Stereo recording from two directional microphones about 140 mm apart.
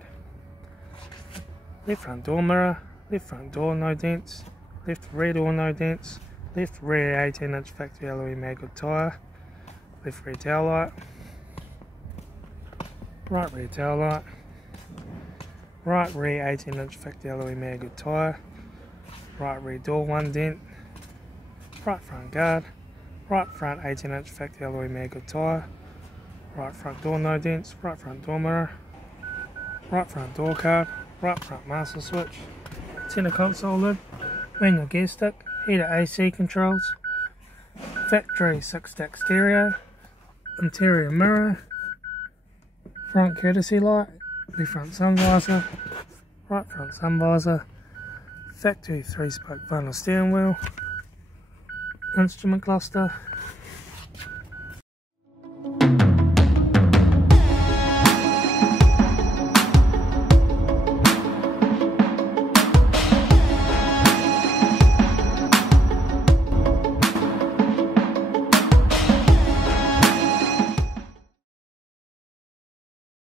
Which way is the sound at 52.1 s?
20° left (ahead or behind).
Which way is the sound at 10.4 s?
5° left (ahead or behind).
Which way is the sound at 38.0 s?
15° left (ahead or behind).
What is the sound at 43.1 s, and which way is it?
Speech, 30° left (ahead or behind).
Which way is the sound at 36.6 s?
10° left (ahead or behind).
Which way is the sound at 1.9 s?
Centre (ahead or behind).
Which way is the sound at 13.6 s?
10° right (ahead or behind).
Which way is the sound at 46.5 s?
15° left (ahead or behind).